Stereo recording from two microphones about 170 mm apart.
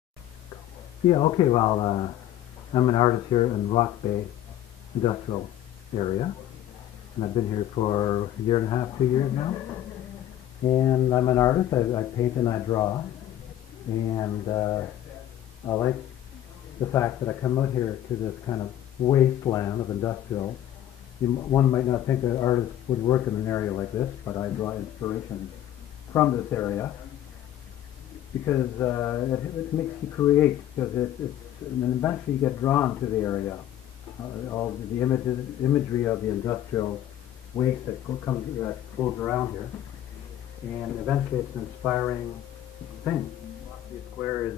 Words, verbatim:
Yeah, okay, well, uh, I'm an artist here in Rock Bay Industrial Area, and I've been here for a year and a half, two years now. And I'm an artist. I, I paint and I draw, and uh, I like the fact that I come out here to this kind of wasteland of industrial. You, one might not think that artists would work in an area like this, but I draw inspiration from this area because uh, it, it makes you create, because it, it's, and eventually you get drawn to the area. Uh, all the, the images, imagery of the industrial waste that comes, that flows around here, and eventually it's an inspiring thing. The square is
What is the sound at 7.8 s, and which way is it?
Speech, 30° left (ahead or behind).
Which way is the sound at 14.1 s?
20° left (ahead or behind).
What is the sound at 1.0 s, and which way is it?
Speech, 30° left (ahead or behind).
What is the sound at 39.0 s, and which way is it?
Speech, 5° left (ahead or behind).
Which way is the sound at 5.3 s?
50° left (ahead or behind).